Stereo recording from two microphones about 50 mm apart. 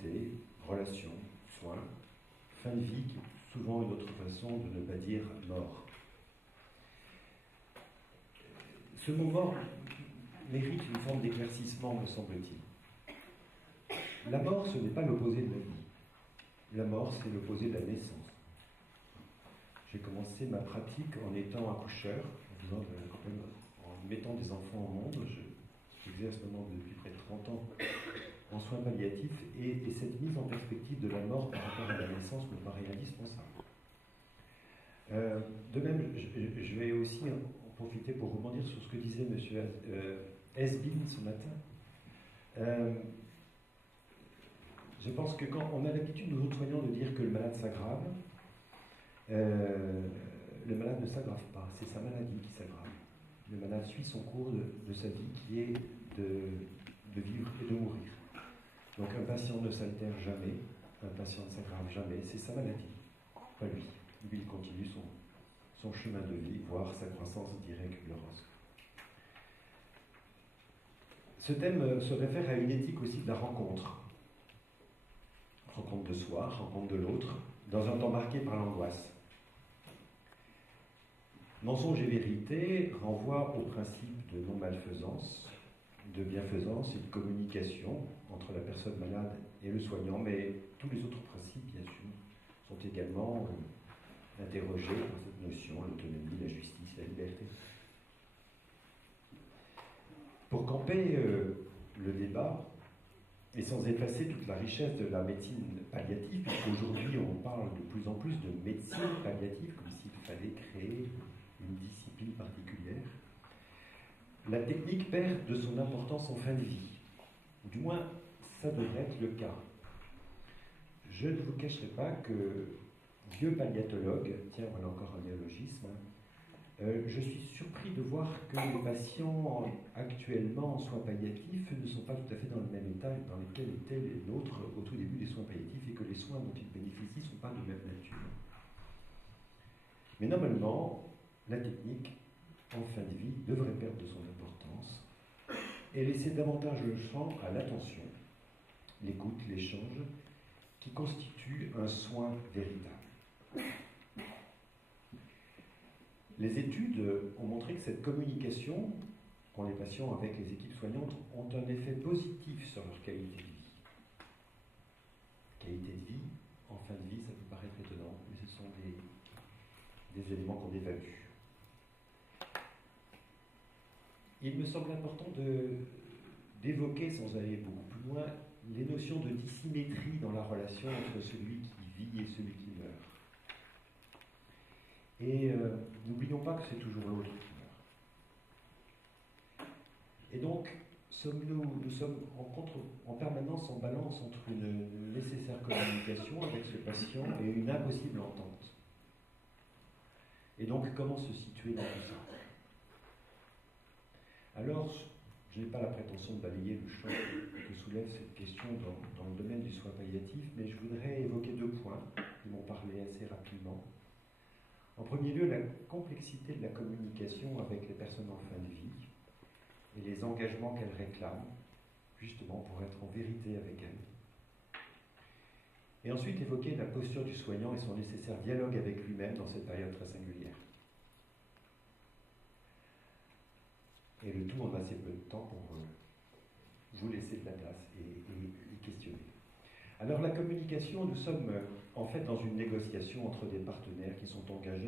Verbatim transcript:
C'est relation, soin, fin de vie, souvent une autre façon de ne pas dire mort. Ce mot mort mérite une forme d'éclaircissement, me semble-t-il. La mort, ce n'est pas l'opposé de la vie. La mort, c'est l'opposé de la naissance. J'ai commencé ma pratique en étant accoucheur, en, faisant de, en mettant des enfants au monde. J'exerce maintenant depuis près de trente ans en soins palliatifs, et, et cette mise en perspective de la mort par rapport à la naissance me paraît indispensable. Euh, de même, je, je vais aussi en profiter pour rebondir sur ce que disait M. Euh, Esbin ce matin. Euh, je pense que quand on a l'habitude, nous autres soignants, de dire que le malade s'aggrave, euh, le malade ne s'aggrave pas, c'est sa maladie qui s'aggrave. Le malade suit son cours de, de sa vie, qui est de, de vivre et de mourir. Donc un patient ne s'altère jamais, un patient ne s'aggrave jamais, c'est sa maladie, pas lui. Lui, il continue son, son chemin de vie, voire sa croissance directe glorieuse. Ce thème se réfère à une éthique aussi de la rencontre. Rencontre de soi, rencontre de l'autre, dans un temps marqué par l'angoisse. Mensonge et vérité renvoient au principe de non-malfaisance, de bienfaisance et de communication entre la personne malade et le soignant, mais tous les autres principes, bien sûr, sont également euh, interrogés par cette notion, l'autonomie, la justice, la liberté. Pour camper euh, le débat, et sans effacer toute la richesse de la médecine palliative, puisqu'aujourd'hui on parle de plus en plus de médecine palliative, comme s'il fallait créer une discipline particulière, la technique perd de son importance en fin de vie. Du moins, ça devrait être le cas. Je ne vous cacherai pas que, vieux palliatologue, tiens, voilà encore un néologisme, hein, euh, je suis surpris de voir que les patients actuellement en soins palliatifs ne sont pas tout à fait dans le même état dans lequel étaient les nôtres au tout début des soins palliatifs, et que les soins dont ils bénéficient ne sont pas de même nature. Mais normalement, la technique, en fin de vie, devrait perdre de son importance et laisser davantage le champ à l'attention, l'écoute, l'échange, qui constitue un soin véritable. Les études ont montré que cette communication qu'ont les patients avec les équipes soignantes ont un effet positif sur leur qualité de vie. Qualité de vie, en fin de vie, ça peut paraître étonnant, mais ce sont des, des éléments qu'on évacue. Il me semble important d'évoquer, sans aller beaucoup plus loin, les notions de dissymétrie dans la relation entre celui qui vit et celui qui meurt. Et euh, n'oublions pas que c'est toujours l'autre qui meurt. Et donc, sommes-nous, nous sommes en, contre, en permanence en balance entre une nécessaire communication avec ce patient et une impossible entente. Et donc, comment se situer dans tout ça ? Alors, je n'ai pas la prétention de balayer le champ que soulève cette question dans, dans le domaine du soin palliatif, mais je voudrais évoquer deux points qui m'ont parlé assez rapidement. En premier lieu, la complexité de la communication avec les personnes en fin de vie et les engagements qu'elles réclament, justement pour être en vérité avec elles. Et ensuite, évoquer la posture du soignant et son nécessaire dialogue avec lui-même dans cette période très singulière. Et le tout en assez peu de temps pour euh, vous laisser de la place et, et, et questionner. Alors la communication, nous sommes euh, en fait dans une négociation entre des partenaires qui sont engagés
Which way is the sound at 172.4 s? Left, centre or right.
Left.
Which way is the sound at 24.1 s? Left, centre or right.
Left.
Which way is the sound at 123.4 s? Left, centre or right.
Left.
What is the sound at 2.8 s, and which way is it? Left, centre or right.
A man's voice, left.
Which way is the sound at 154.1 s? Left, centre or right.
Left.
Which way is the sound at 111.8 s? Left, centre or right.
Left.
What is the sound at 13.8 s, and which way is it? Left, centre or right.
A man's voice, left.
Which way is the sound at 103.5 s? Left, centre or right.
Left.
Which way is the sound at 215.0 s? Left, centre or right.
Left.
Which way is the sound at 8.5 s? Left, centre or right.
Left.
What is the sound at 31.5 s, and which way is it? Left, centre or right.
A man's voice, right.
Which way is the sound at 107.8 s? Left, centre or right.
Left.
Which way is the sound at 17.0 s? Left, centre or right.
Left.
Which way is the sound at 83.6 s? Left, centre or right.
Left.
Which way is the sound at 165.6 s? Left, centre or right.
Left.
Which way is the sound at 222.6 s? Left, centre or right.
Left.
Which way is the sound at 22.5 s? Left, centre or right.
Left.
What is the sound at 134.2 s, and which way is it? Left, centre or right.
A man's voice, left.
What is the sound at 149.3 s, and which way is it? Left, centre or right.
A man's voice, left.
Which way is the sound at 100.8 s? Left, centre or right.
Left.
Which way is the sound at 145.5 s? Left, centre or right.
Left.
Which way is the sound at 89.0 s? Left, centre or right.
Left.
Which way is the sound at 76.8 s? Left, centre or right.
Right.